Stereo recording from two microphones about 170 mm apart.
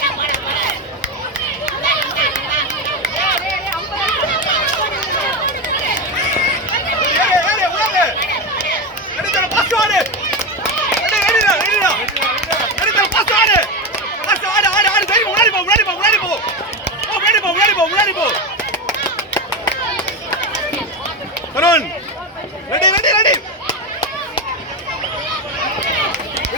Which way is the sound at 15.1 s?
15° left (ahead or behind).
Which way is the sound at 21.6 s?
15° left (ahead or behind).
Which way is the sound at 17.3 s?
20° left (ahead or behind).